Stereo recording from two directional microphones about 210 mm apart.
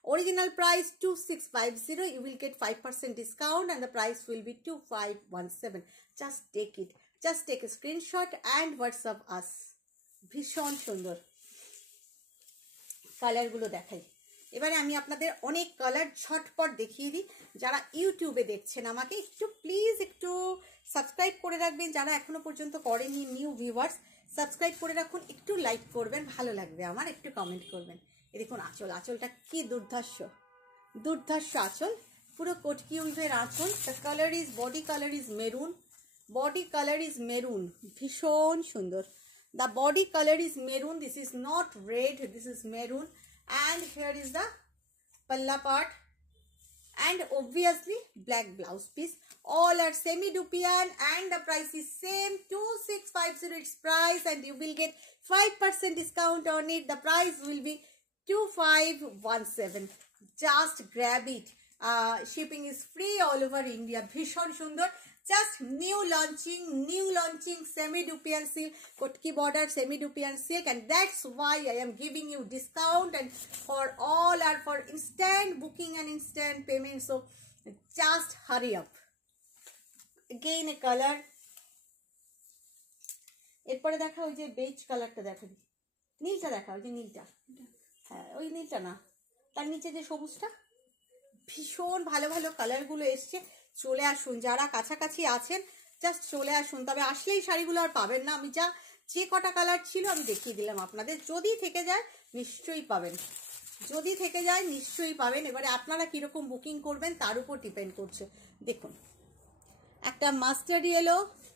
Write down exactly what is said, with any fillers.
Original price two six five zero. You will get five percent discount and the price will be two five one seven. Just take it. Just take a screenshot and WhatsApp us. ভীষণ সুন্দর কালারগুলো দেখাই। এবারে আমি আপনাদের অনেক colour ঝটপট দেখিয়ে দিই। যারা ইউটিউবে দেখছেন আমাকে একটু প্লিজ একটু সাবস্ক্রাইব করে রাখবেন, যারা এখনো পর্যন্ত করেনি নিউ ভিউয়ার্স সাবস্ক্রাইব করে রাখুন, একটু লাইক করবেন, ভালো লাগবে আমার, একটু কমেন্ট করবেন। এই দেখুন আঁচল, আঁচলটা কি দুর্ধর্ষ দুর্ধর্ষ আঁচল, পুরো কটকি উইভের আঁচল। The colour is body colour is maroon, body colour is maroon, ভীষণ সুন্দর। The body color is maroon. This is not red, this is maroon. And here is the palla part. And obviously black blouse piece. All are semi dupian and the price is same two six five zero its price, and you will get five percent discount on it. The price will be two five one seven. Just grab it. Uh, shipping is free all over India. Bhishon Sundar. Just new launching, new launching semi-dupian silk, kotki border semi-dupian silk, and that's why I am giving you discount, and for all are for instant booking and instant payment. So just hurry up. Again a color. এরপরে দেখা ওই যে base কালারটা দেখা দিই, নীলটা দেখা, ওই যে নীলটা, হ্যাঁ ওই নীলটা না, তার নিচে যে সবুজটা, ভীষণ ভালো ভালো কালারগুলো এসছে। চলে আসুন, যারা কাছাকাছি আছেন জাস্ট চলে আসুন। তবে আসলেই শাড়িগুলো আর পাবেন না, আমি যা যে কটা কালার ছিল আমি দেখিয়ে দিলাম আপনাদের। যদি থেকে যায় নিশ্চয়ই পাবেন, যদি থেকে যায় নিশ্চয়ই পাবেন। এবারে আপনারা কীরকম বুকিং করবেন তার উপর ডিপেন্ড করছে। দেখুন একটা মাস্টার্ড ইয়েলো,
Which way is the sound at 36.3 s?
15° right (ahead or behind).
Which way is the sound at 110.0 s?
25° right (ahead or behind).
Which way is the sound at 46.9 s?
15° right (ahead or behind).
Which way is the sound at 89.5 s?
15° right (ahead or behind).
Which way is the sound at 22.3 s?
15° right (ahead or behind).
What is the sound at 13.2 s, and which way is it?
Speech, 15° right (ahead or behind).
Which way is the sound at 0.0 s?
20° right (ahead or behind).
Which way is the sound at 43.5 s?
15° right (ahead or behind).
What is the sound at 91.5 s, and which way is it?
A woman's voice, 15° right (ahead or behind).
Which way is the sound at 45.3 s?
15° right (ahead or behind).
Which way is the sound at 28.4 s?
15° right (ahead or behind).